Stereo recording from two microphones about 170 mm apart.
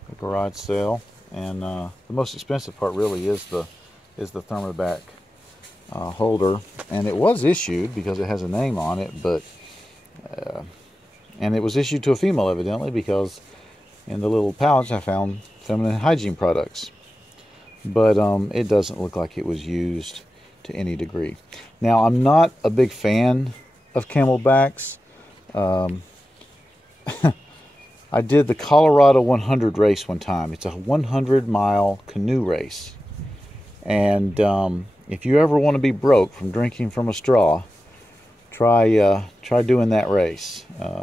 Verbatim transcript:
a garage sale, and uh, the most expensive part really is the is the Thermobac uh, holder, and it was issued because it has a name on it, but uh, and it was issued to a female evidently, because in the little pouch I found feminine hygiene products, but um, it doesn't look like it was used to any degree. Now, I'm not a big fan of CamelBaks. Um, I did the Colorado one hundred race one time. It's a one hundred mile canoe race. And um, if you ever want to be broke from drinking from a straw, try uh, try doing that race. Uh,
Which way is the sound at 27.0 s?
10° left (ahead or behind).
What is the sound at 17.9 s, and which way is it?
Speech, centre (ahead or behind).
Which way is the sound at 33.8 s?
5° right (ahead or behind).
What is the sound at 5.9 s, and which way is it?
Speech, 15° left (ahead or behind).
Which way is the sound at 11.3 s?
Centre (ahead or behind).